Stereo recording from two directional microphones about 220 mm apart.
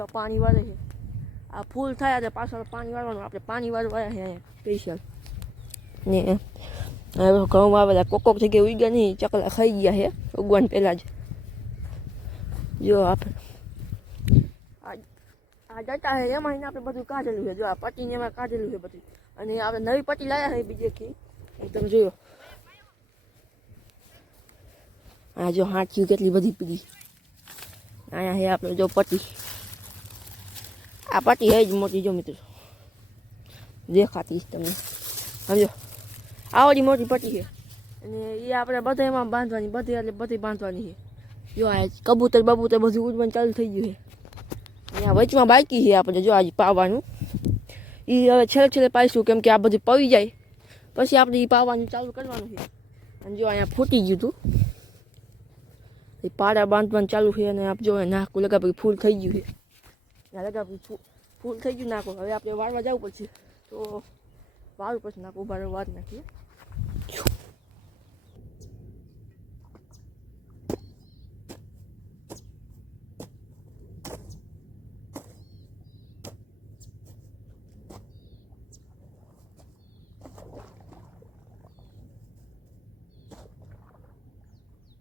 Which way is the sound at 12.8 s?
10° left (ahead or behind).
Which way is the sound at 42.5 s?
5° right (ahead or behind).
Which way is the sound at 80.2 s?
5° right (ahead or behind).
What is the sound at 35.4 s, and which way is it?
Speech, centre (ahead or behind).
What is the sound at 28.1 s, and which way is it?
Speech, 10° right (ahead or behind).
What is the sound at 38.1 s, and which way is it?
Speech, 10° left (ahead or behind).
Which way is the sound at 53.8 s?
20° right (ahead or behind).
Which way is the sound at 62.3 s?
25° right (ahead or behind).